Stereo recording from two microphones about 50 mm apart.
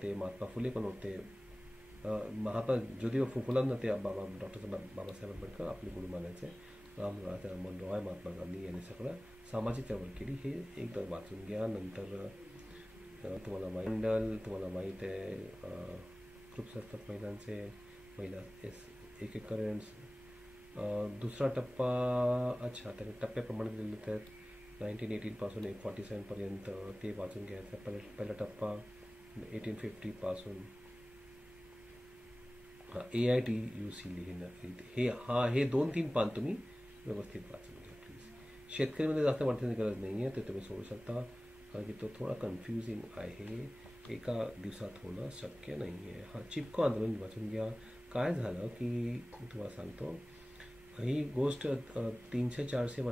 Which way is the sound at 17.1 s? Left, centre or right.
Centre.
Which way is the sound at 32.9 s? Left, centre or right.
Centre.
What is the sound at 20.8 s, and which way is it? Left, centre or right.
Speech, centre.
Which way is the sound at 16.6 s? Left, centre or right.
Centre.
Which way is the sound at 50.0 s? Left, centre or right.
Right.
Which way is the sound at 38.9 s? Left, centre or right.
Centre.